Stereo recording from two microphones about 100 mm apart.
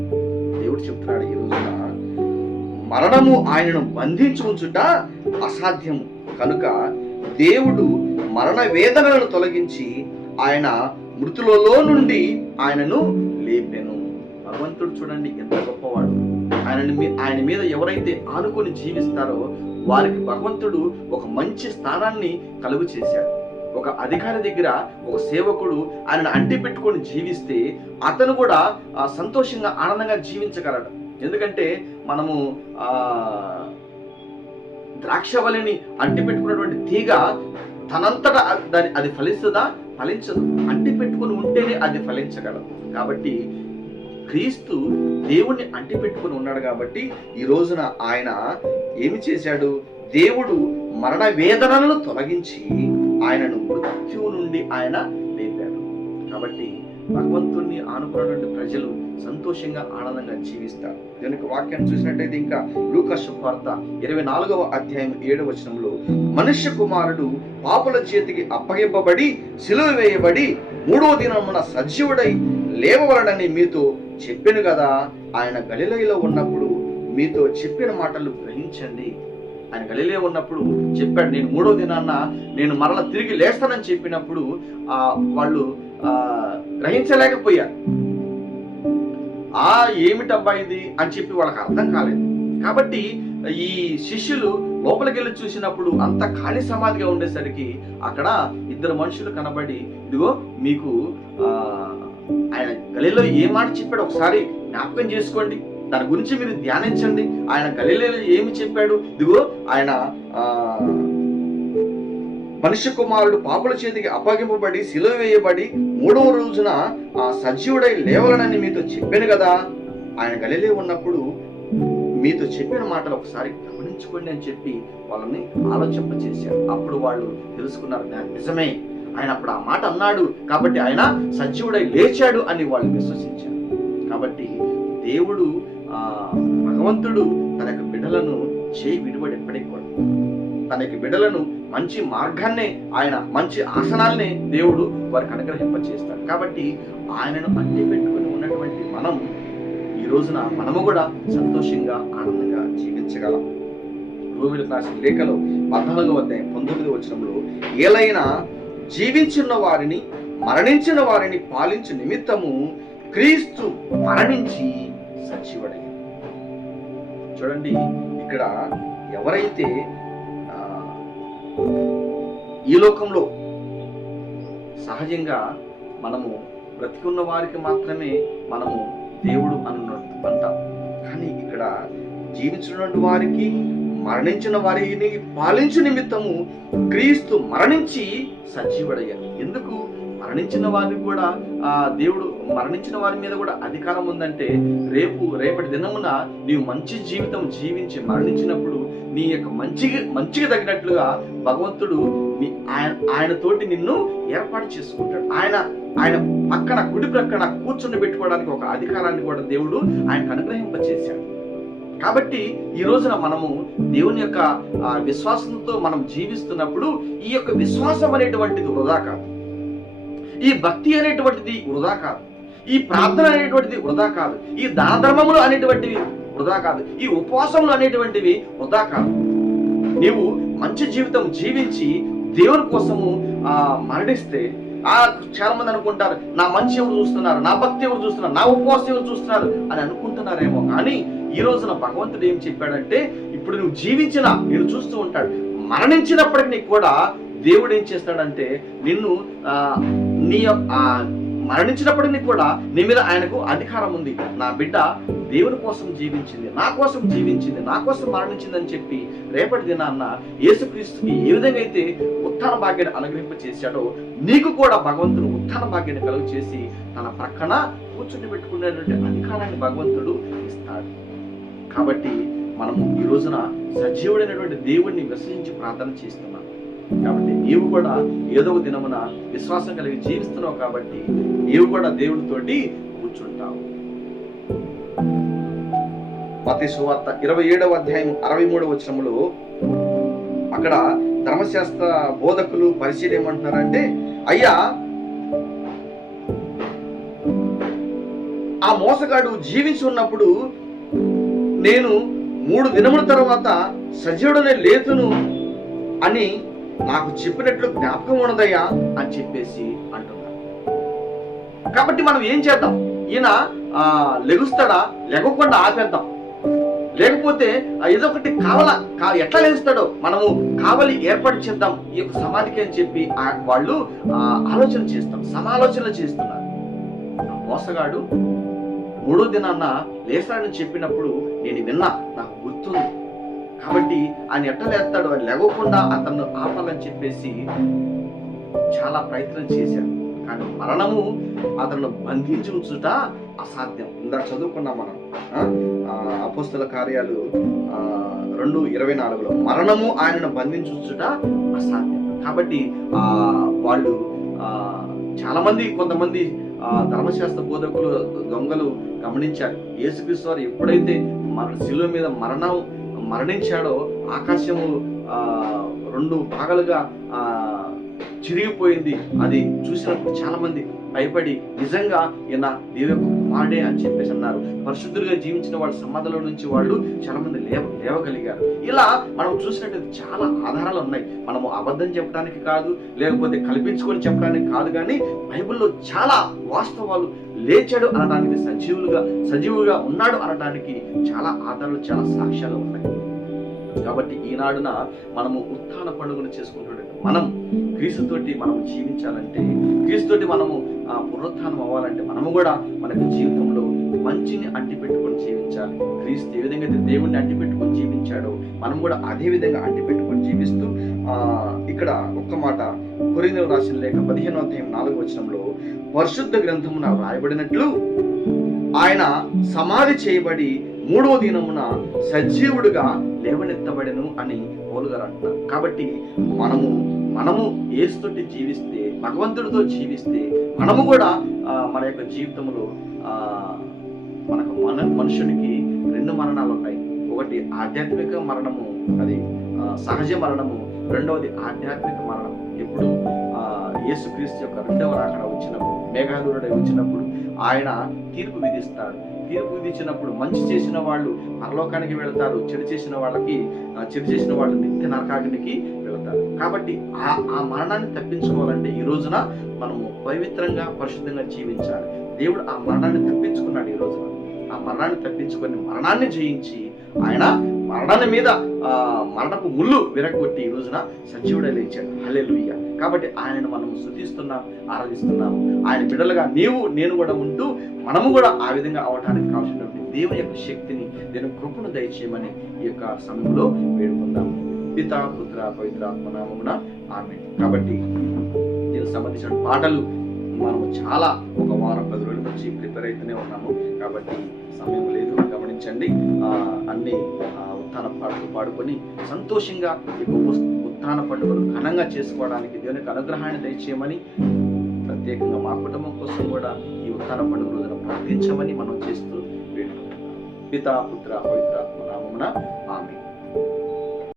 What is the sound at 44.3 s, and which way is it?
Speech, 5° left (ahead or behind).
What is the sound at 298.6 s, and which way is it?
A man's voice, 10° left (ahead or behind).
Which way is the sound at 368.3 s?
15° left (ahead or behind).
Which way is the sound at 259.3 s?
5° left (ahead or behind).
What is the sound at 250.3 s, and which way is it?
A man's voice, 15° left (ahead or behind).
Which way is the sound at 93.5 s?
10° left (ahead or behind).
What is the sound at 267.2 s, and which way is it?
Speech, 15° left (ahead or behind).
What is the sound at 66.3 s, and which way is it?
Speech, 10° left (ahead or behind).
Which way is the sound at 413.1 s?
Centre (ahead or behind).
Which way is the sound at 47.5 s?
10° left (ahead or behind).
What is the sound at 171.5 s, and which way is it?
Speech, centre (ahead or behind).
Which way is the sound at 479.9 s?
15° left (ahead or behind).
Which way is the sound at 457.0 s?
15° left (ahead or behind).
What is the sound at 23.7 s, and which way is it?
A man's voice, 15° left (ahead or behind).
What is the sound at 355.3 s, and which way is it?
Speech, 15° left (ahead or behind).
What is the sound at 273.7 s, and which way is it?
Speech, 15° left (ahead or behind).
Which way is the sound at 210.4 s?
15° left (ahead or behind).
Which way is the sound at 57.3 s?
15° left (ahead or behind).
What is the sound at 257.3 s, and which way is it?
Speech, 5° left (ahead or behind).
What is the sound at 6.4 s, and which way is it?
Speech, 5° left (ahead or behind).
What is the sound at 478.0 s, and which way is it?
A man's voice, 10° left (ahead or behind).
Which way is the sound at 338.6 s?
15° left (ahead or behind).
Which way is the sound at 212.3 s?
10° left (ahead or behind).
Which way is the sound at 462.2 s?
15° left (ahead or behind).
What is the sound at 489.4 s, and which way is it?
A man's voice, 5° left (ahead or behind).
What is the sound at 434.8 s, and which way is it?
Speech, 10° left (ahead or behind).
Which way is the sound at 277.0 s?
10° left (ahead or behind).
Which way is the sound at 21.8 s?
5° left (ahead or behind).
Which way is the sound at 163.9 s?
10° left (ahead or behind).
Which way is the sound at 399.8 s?
10° left (ahead or behind).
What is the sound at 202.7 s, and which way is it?
Speech, 5° left (ahead or behind).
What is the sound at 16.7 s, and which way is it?
Speech, 10° left (ahead or behind).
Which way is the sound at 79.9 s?
10° left (ahead or behind).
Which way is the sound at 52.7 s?
5° left (ahead or behind).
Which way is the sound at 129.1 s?
15° left (ahead or behind).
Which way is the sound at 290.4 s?
10° left (ahead or behind).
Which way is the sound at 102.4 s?
5° left (ahead or behind).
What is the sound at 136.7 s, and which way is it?
A man's voice, 10° left (ahead or behind).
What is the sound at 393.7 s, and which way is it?
Speech, 10° left (ahead or behind).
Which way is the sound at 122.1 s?
5° left (ahead or behind).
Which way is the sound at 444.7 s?
5° left (ahead or behind).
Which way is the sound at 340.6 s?
10° left (ahead or behind).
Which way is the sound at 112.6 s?
10° left (ahead or behind).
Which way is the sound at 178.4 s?
10° left (ahead or behind).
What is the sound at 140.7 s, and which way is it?
Speech, 10° left (ahead or behind).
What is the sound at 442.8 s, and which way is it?
Music, 5° left (ahead or behind).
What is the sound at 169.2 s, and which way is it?
Speech, 10° left (ahead or behind).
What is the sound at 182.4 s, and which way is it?
Speech, 10° left (ahead or behind).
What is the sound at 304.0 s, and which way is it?
Speech, 5° left (ahead or behind).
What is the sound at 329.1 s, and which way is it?
Speech, 10° left (ahead or behind).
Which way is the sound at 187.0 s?
10° left (ahead or behind).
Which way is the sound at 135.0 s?
10° left (ahead or behind).